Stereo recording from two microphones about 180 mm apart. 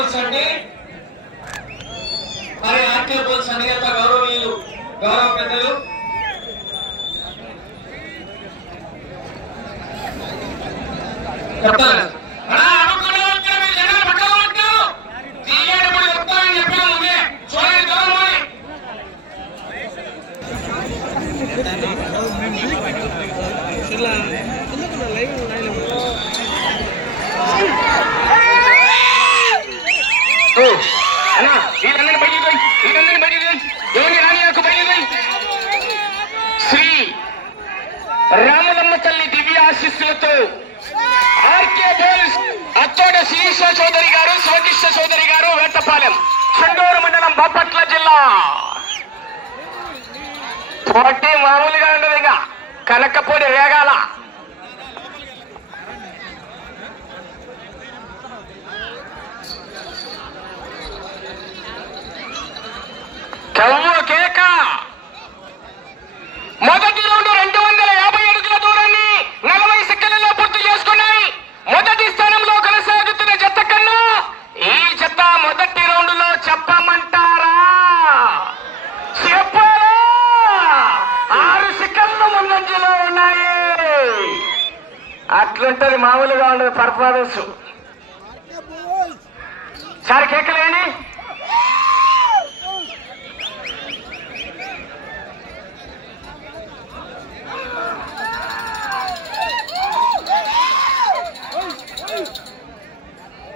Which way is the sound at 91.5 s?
25° right (ahead or behind).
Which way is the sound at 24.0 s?
50° left (ahead or behind).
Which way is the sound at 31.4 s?
65° left (ahead or behind).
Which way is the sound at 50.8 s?
5° right (ahead or behind).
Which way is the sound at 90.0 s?
5° right (ahead or behind).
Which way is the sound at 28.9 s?
35° left (ahead or behind).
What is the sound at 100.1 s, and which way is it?
Crowd, 30° right (ahead or behind).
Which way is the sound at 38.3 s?
75° left (ahead or behind).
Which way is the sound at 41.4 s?
85° left.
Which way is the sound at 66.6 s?
Centre (ahead or behind).